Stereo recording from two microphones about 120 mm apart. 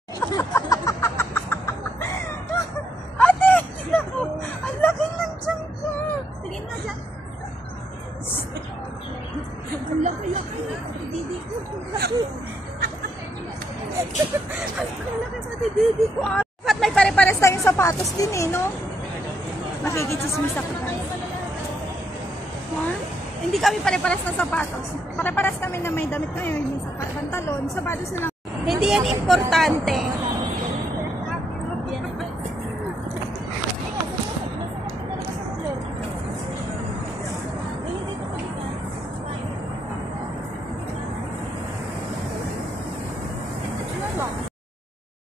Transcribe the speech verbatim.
Ate! Ang laki ng tiyan ko! Tingin mo dyan. Ang laki-laki. Didi ko. Ang laki. Ang laki pati didi ko. At may pare-pares tayong sapatos din eh, no? Makikichismis ako. Ha? Hindi kami pare-pares ng sapatos. Pare-pares kami na may damit ngayon. Yung sapatos, pantalon, sapatos na lang. Hindi yan importante.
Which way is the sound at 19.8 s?
25° left (ahead or behind).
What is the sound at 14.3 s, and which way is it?
Vehicle, 20° right (ahead or behind).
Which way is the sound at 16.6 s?
5° left (ahead or behind).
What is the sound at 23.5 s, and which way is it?
A woman's voice, 5° left (ahead or behind).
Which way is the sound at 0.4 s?
25° left (ahead or behind).